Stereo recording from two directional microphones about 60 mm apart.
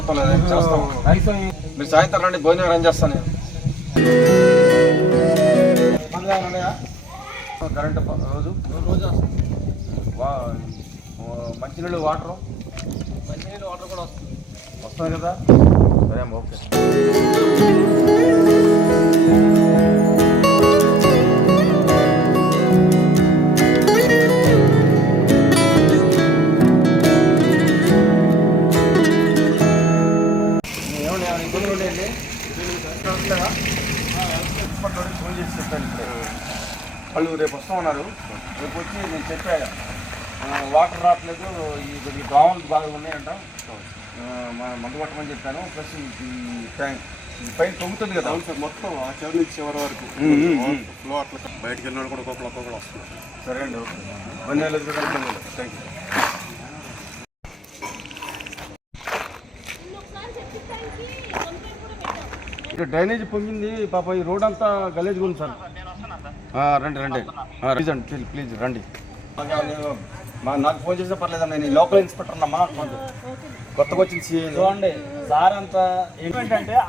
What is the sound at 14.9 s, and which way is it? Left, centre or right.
Speech, centre.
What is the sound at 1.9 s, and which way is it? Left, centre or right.
Music, centre.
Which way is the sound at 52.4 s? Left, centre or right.
Centre.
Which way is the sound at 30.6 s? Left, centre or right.
Centre.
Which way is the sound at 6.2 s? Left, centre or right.
Centre.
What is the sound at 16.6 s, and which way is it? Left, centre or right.
Music, centre.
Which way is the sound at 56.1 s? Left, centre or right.
Centre.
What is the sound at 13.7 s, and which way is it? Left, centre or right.
Speech, centre.